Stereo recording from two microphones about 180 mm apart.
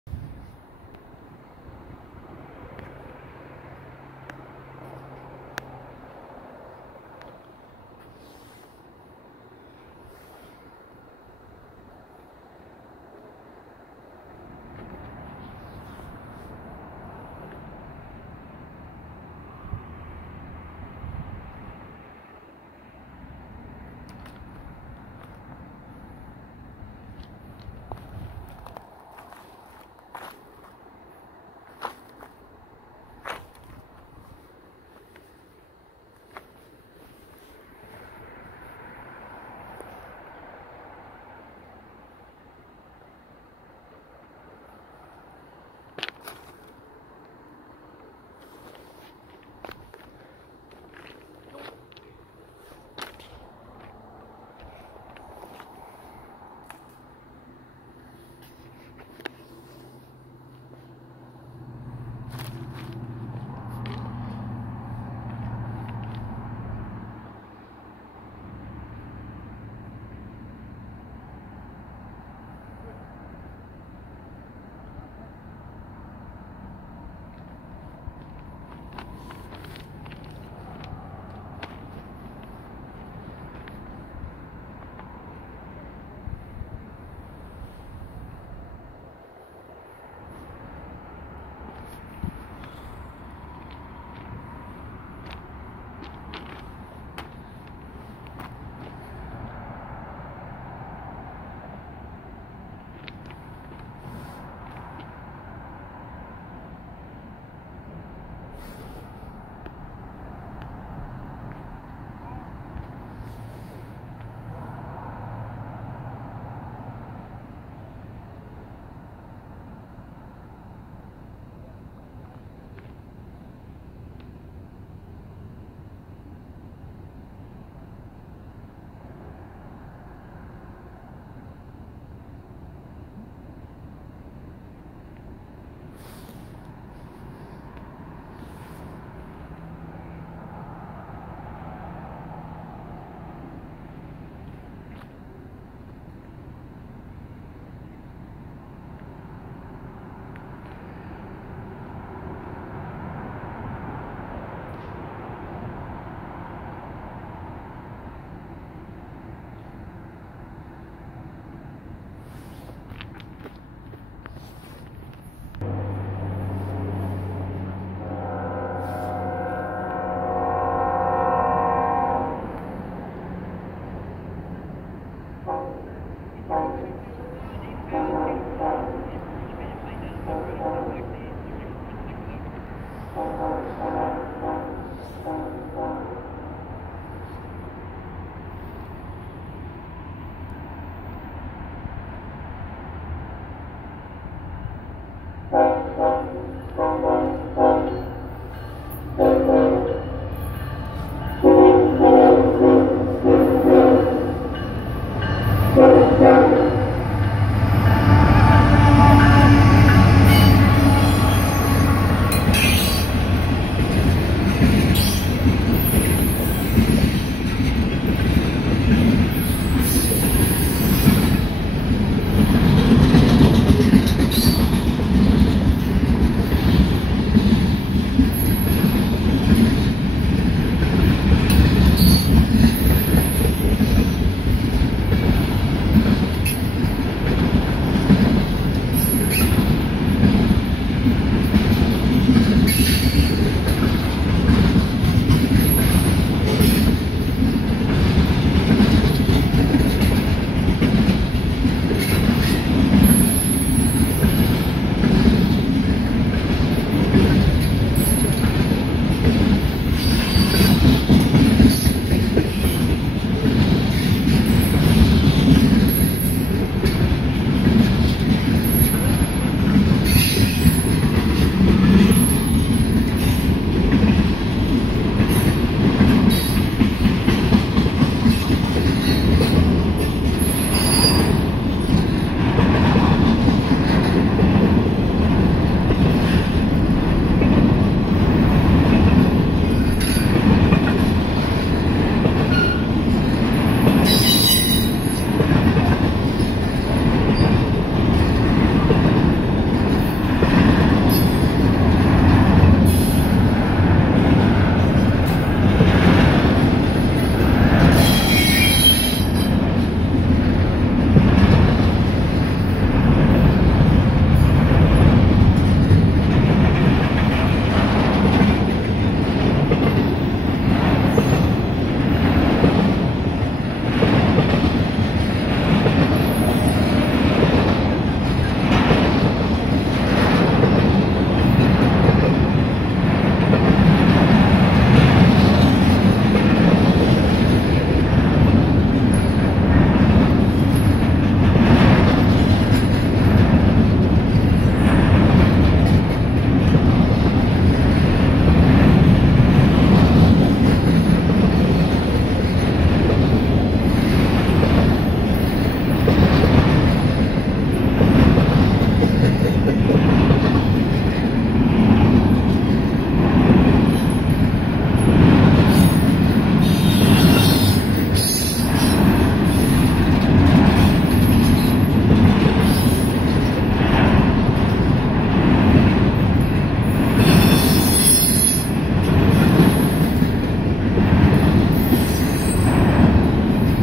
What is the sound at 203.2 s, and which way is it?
Music, 15° left (ahead or behind).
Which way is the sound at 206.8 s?
Centre (ahead or behind).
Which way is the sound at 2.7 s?
Centre (ahead or behind).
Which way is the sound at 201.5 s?
35° left (ahead or behind).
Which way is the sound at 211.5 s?
10° left (ahead or behind).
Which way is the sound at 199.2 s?
20° left (ahead or behind).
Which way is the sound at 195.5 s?
15° left (ahead or behind).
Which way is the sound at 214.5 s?
60° left (ahead or behind).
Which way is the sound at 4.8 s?
Centre (ahead or behind).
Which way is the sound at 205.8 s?
15° left (ahead or behind).